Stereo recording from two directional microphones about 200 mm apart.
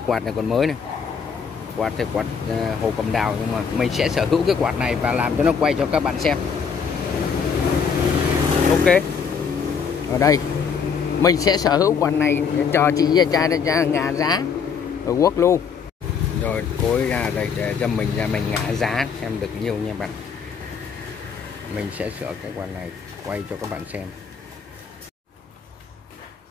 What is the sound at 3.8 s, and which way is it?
Speech, centre (ahead or behind).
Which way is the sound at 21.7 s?
5° right (ahead or behind).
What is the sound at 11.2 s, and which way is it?
A man's voice, 15° left (ahead or behind).